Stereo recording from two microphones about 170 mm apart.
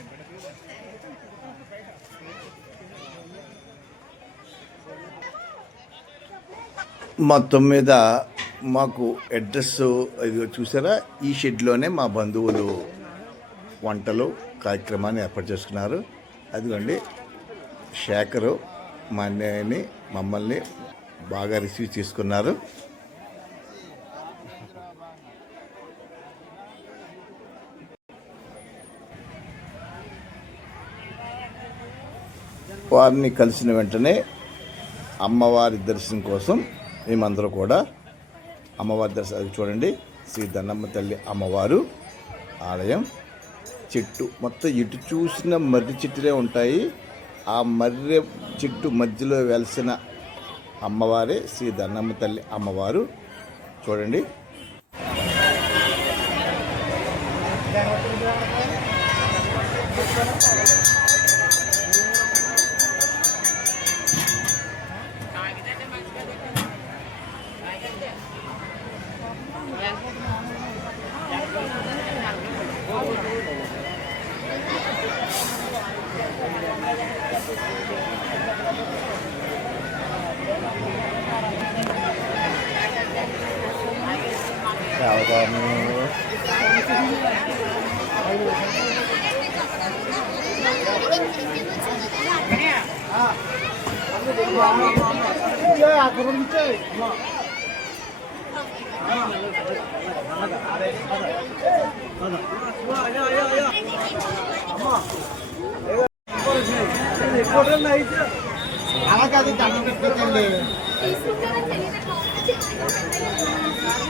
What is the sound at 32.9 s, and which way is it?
Speech, 10° left (ahead or behind).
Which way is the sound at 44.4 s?
Centre (ahead or behind).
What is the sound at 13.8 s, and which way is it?
A man's voice, 5° right (ahead or behind).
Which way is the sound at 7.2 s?
5° right (ahead or behind).